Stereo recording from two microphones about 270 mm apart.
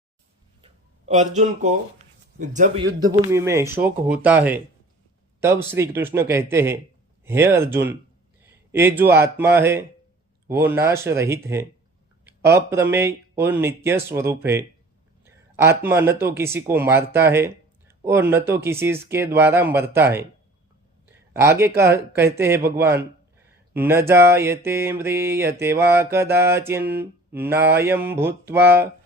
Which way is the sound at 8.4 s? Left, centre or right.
Centre.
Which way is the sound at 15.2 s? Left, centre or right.
Centre.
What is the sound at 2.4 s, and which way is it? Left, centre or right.
Speech, right.